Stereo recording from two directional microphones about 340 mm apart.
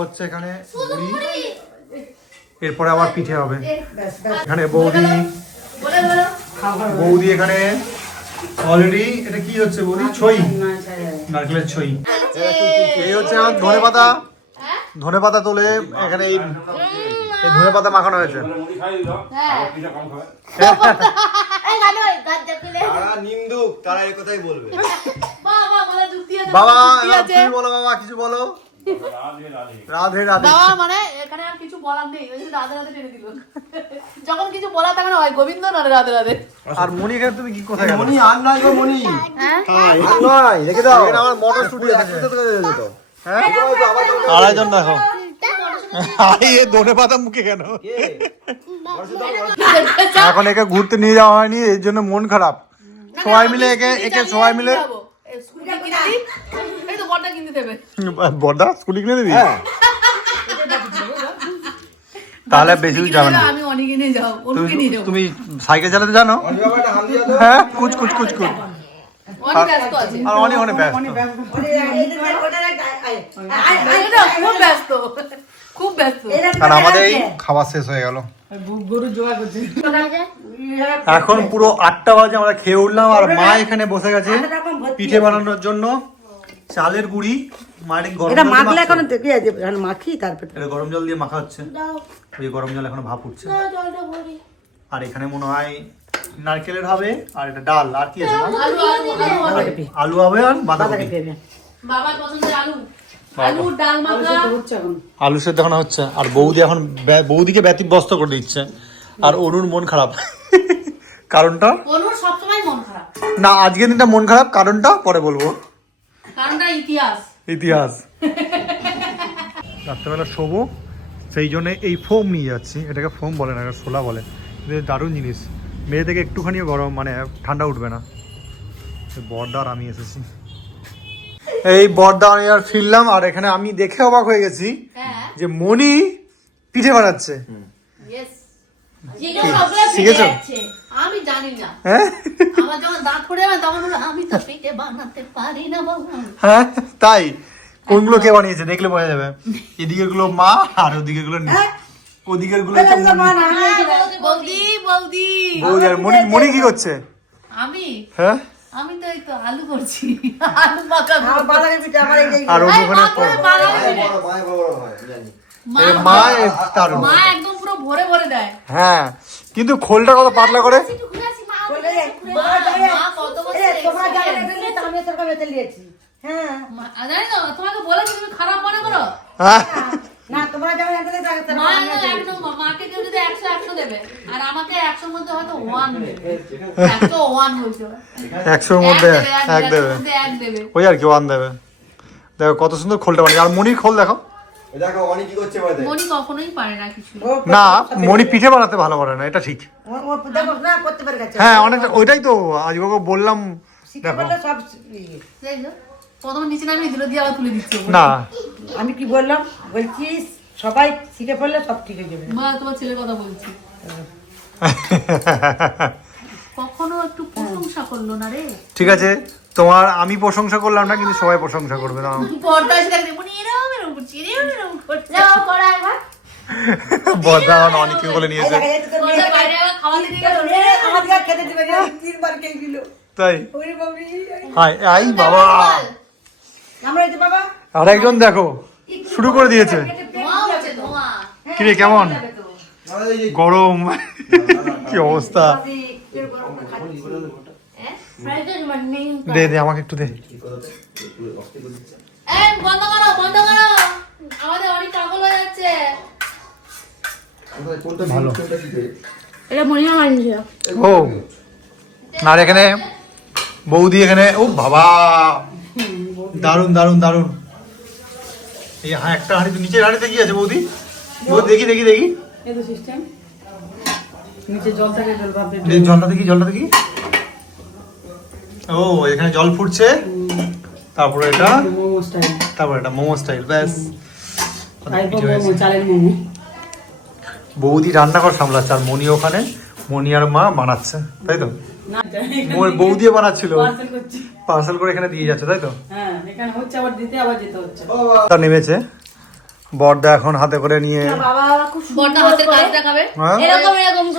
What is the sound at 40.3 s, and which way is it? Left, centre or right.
Speech, centre.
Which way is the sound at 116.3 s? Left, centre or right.
Right.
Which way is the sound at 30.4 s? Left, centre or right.
Centre.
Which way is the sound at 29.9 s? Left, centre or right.
Centre.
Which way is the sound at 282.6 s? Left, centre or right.
Centre.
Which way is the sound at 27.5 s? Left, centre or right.
Centre.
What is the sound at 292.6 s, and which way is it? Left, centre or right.
Speech, centre.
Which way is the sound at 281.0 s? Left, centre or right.
Centre.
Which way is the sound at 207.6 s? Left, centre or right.
Centre.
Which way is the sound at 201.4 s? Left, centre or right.
Centre.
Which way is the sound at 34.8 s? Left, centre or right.
Centre.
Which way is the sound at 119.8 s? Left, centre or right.
Centre.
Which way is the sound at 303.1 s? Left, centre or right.
Centre.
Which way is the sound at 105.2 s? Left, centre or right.
Centre.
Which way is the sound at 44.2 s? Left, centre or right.
Centre.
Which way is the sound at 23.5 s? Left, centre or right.
Left.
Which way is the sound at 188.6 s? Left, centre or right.
Centre.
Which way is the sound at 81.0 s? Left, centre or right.
Centre.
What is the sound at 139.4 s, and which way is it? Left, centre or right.
A man's voice, centre.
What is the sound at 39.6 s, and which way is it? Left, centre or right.
A man's voice, left.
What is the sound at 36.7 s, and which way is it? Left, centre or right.
A man's voice, centre.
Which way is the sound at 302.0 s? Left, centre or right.
Right.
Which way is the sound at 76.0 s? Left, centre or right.
Centre.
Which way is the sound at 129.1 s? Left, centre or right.
Centre.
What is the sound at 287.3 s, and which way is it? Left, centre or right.
Speech, centre.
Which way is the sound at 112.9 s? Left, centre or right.
Centre.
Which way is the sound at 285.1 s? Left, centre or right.
Centre.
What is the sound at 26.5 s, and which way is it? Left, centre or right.
Speech, centre.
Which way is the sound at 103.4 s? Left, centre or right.
Centre.